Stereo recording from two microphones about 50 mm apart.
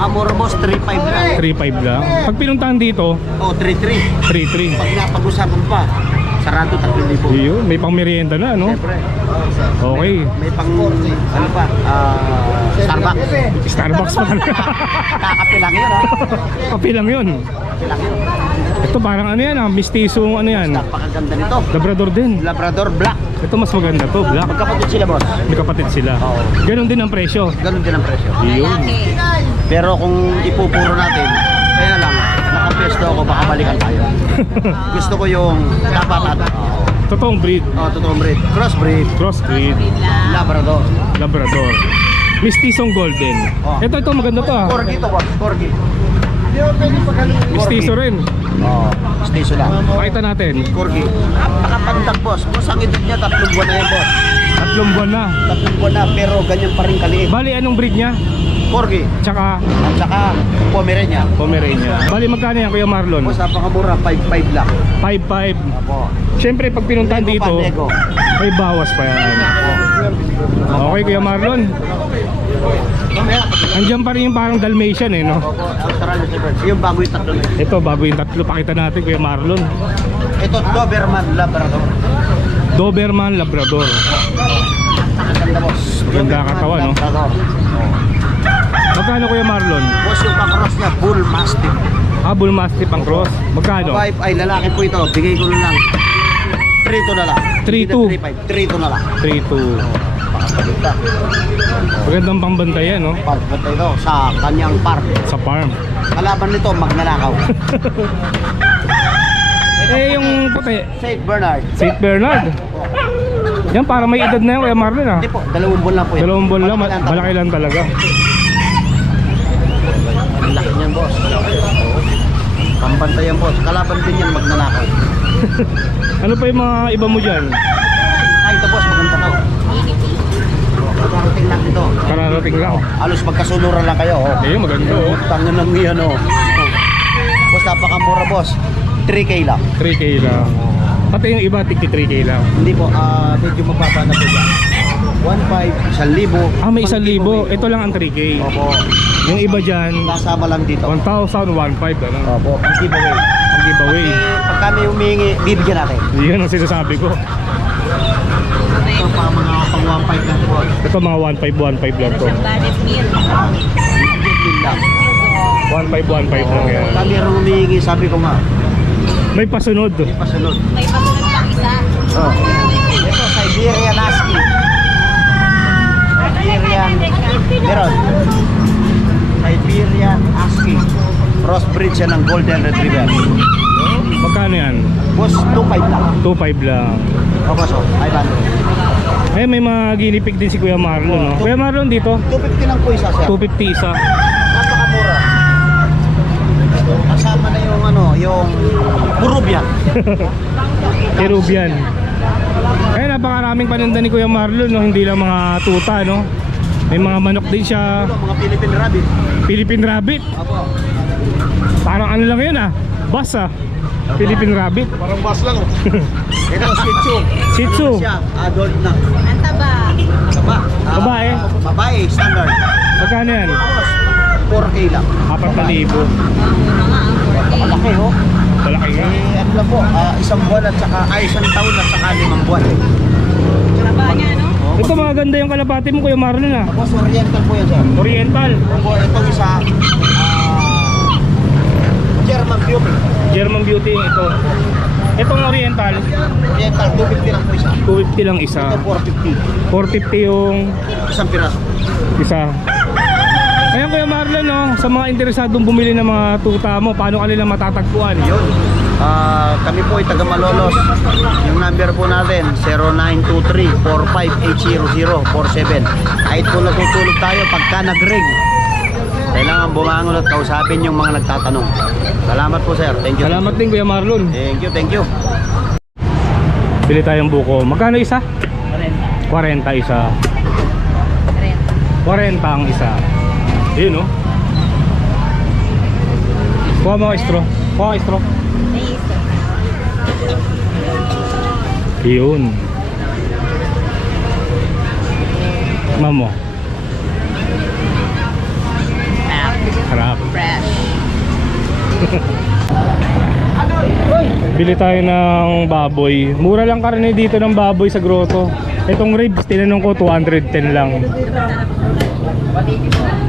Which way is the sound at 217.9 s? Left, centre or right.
Centre.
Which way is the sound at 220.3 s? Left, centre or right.
Centre.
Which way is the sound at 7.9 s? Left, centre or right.
Right.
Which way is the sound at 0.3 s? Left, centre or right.
Centre.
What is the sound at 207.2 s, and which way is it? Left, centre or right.
Speech, right.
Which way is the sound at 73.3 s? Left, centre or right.
Right.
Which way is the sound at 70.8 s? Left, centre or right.
Right.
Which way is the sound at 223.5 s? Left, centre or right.
Right.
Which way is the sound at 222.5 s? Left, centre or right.
Right.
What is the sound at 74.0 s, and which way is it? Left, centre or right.
Speech, right.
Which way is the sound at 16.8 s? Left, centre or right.
Right.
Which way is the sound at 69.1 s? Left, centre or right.
Right.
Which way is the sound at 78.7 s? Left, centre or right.
Right.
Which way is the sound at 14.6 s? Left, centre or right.
Centre.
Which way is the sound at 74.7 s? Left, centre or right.
Right.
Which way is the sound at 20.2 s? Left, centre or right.
Right.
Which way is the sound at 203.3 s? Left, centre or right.
Right.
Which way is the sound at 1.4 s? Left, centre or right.
Right.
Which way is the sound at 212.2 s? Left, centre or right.
Right.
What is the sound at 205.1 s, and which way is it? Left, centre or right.
Speech, right.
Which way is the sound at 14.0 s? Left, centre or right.
Right.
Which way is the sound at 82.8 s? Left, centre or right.
Right.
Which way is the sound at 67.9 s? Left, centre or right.
Right.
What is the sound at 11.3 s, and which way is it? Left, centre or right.
Speech, centre.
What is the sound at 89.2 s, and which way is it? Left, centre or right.
Speech, right.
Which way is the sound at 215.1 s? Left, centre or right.
Right.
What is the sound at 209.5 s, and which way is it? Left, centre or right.
Speech, right.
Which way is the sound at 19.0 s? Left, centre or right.
Right.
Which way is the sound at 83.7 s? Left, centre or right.
Right.